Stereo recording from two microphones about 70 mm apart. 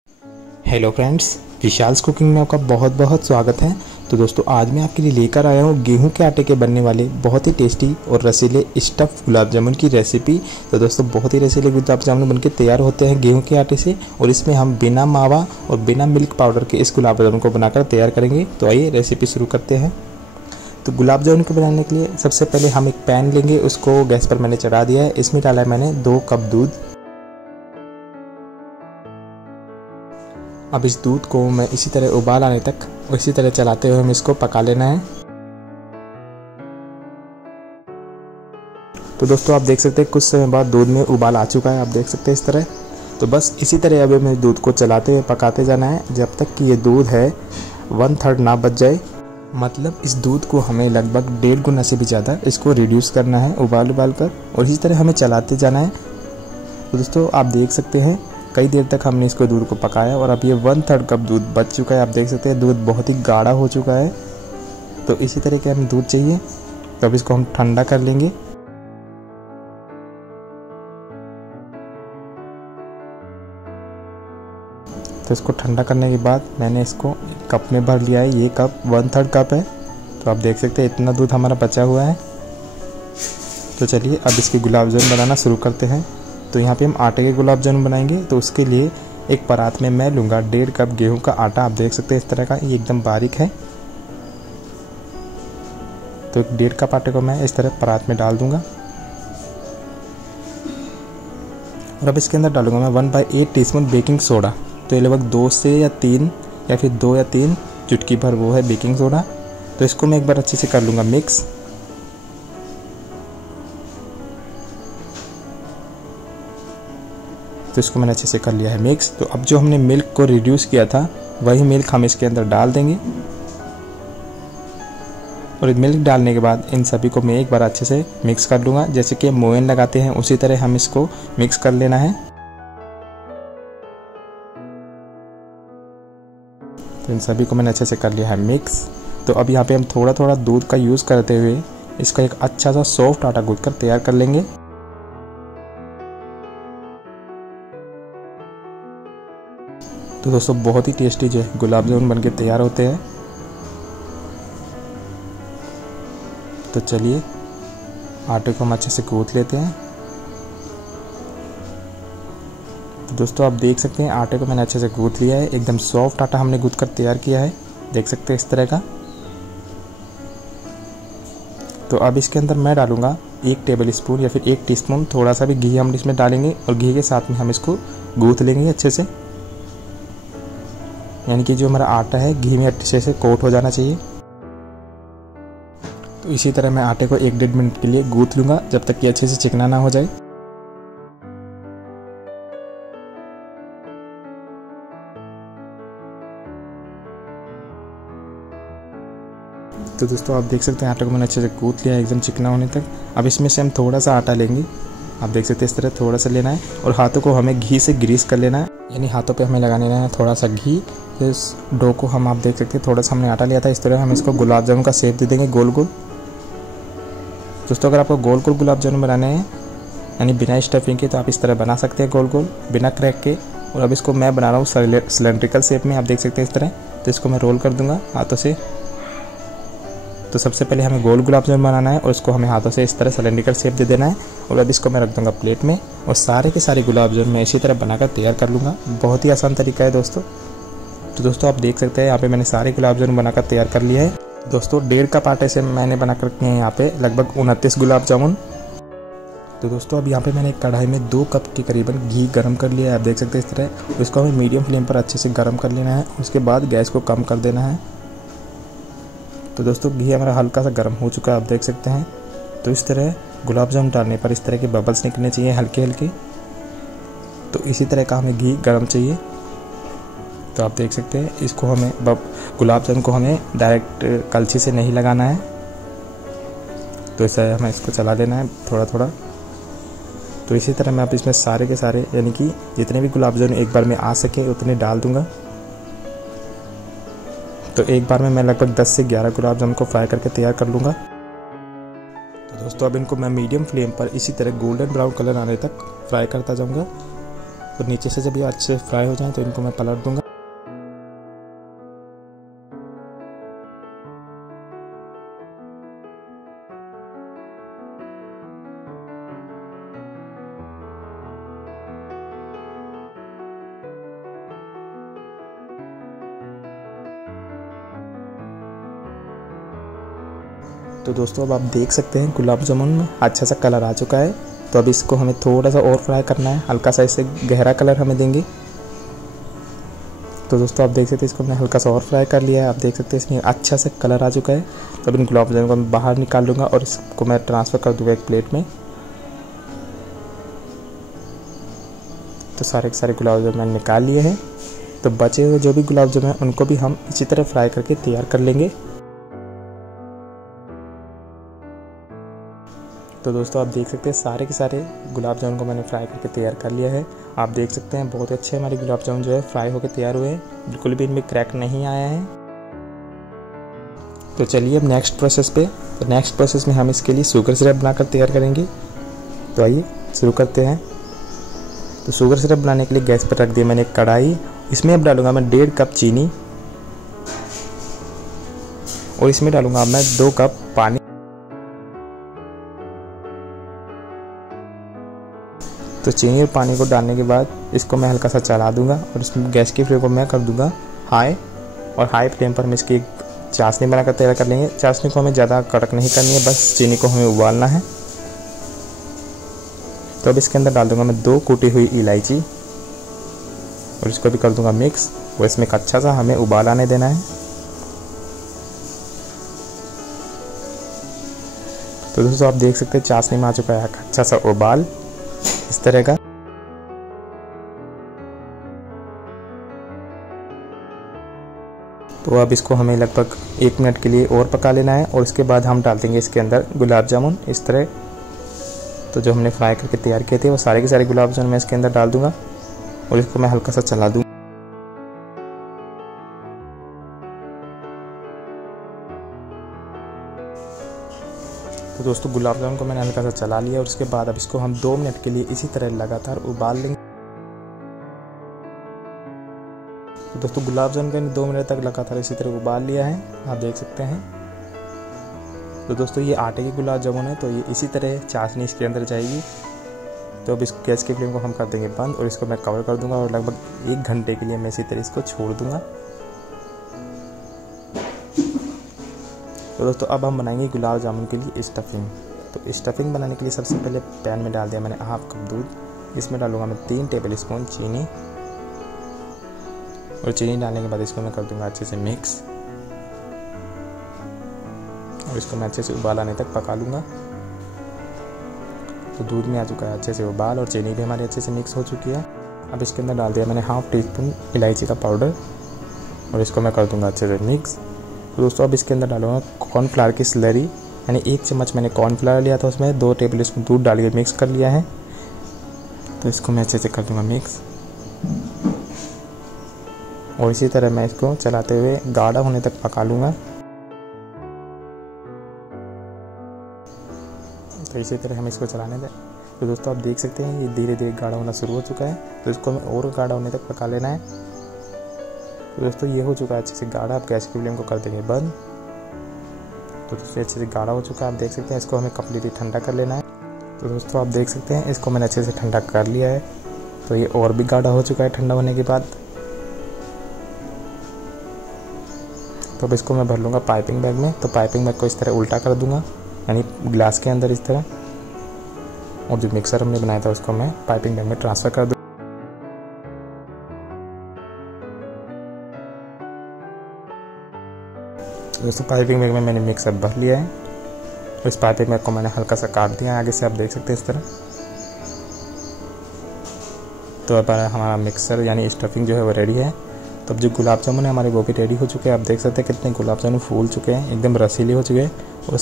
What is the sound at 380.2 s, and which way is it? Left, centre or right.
Speech, right.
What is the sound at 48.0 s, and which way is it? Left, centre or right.
Speech, right.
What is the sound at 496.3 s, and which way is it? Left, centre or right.
Speech, right.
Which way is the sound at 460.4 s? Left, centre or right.
Right.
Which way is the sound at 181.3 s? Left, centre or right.
Right.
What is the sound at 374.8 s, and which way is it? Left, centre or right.
Speech, right.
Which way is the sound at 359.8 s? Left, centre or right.
Right.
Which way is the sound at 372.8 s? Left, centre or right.
Right.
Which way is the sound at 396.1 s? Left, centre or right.
Centre.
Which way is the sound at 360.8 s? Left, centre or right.
Centre.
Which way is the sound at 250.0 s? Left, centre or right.
Right.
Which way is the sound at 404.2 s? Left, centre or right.
Centre.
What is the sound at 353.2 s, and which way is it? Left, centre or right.
Speech, right.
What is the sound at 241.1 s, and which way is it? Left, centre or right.
Speech, right.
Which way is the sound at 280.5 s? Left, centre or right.
Right.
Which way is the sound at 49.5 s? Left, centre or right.
Right.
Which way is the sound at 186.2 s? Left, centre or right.
Right.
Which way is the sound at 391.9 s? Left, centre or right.
Right.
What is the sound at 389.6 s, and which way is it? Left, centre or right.
Speech, right.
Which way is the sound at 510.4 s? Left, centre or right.
Right.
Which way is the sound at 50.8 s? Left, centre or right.
Right.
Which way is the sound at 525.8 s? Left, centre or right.
Right.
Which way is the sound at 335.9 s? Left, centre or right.
Right.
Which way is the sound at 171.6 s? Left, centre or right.
Right.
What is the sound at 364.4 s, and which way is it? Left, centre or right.
Speech, right.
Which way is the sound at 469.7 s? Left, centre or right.
Right.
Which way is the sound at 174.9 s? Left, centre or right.
Right.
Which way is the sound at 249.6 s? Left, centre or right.
Right.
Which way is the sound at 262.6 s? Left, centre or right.
Right.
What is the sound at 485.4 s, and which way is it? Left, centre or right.
Speech, right.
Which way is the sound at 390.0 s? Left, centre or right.
Right.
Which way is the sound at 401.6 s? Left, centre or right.
Right.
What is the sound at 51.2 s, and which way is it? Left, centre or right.
Speech, right.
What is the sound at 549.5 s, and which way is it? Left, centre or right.
Speech, right.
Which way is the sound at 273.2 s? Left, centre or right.
Right.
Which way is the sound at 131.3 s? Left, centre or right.
Right.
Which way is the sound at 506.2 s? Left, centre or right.
Right.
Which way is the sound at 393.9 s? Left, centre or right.
Centre.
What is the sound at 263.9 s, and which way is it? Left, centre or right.
Speech, right.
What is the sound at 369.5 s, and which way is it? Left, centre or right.
Speech, right.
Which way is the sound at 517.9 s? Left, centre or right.
Right.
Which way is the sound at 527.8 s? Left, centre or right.
Right.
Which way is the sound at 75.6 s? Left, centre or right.
Right.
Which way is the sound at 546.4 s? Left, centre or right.
Right.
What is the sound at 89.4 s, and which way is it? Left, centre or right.
Speech, right.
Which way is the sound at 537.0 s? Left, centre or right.
Right.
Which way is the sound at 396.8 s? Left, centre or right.
Right.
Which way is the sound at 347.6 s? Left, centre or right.
Right.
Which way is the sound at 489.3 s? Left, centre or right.
Right.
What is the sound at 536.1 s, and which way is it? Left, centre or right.
Speech, right.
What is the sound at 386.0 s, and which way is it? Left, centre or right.
Speech, right.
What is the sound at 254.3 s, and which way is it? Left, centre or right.
Speech, right.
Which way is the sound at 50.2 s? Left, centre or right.
Right.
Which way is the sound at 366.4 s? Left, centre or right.
Right.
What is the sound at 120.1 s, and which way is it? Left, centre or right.
Speech, centre.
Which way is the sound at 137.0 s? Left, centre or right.
Right.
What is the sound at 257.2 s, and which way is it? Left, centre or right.
Speech, right.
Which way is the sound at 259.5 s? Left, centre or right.
Right.